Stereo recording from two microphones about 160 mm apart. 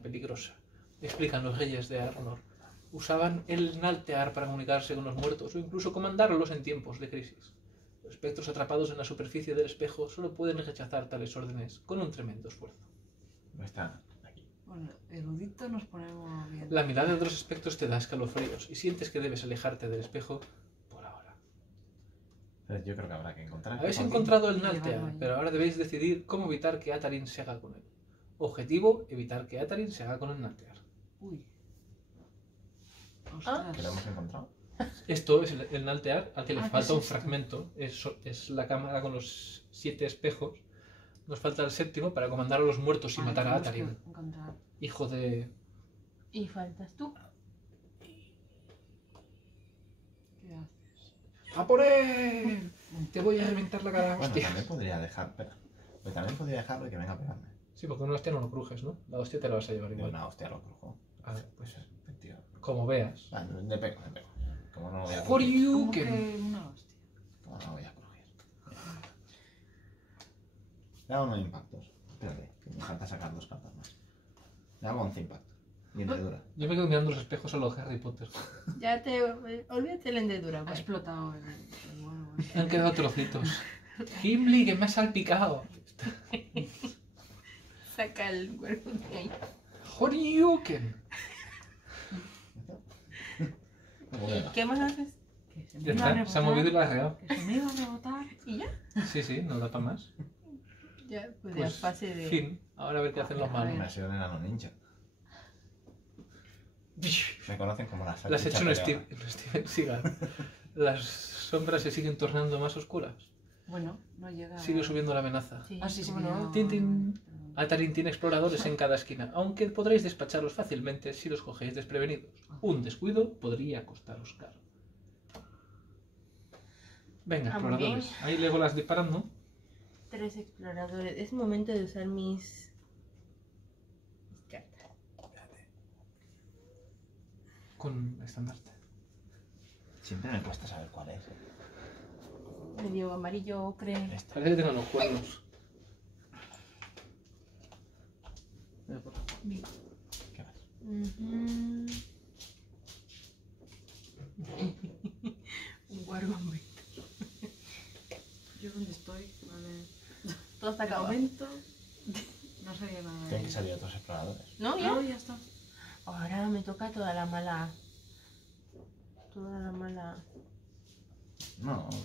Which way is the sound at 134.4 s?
5° left (ahead or behind).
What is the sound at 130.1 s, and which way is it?
Speech, 5° left (ahead or behind).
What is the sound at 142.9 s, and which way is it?
Speech, 10° left (ahead or behind).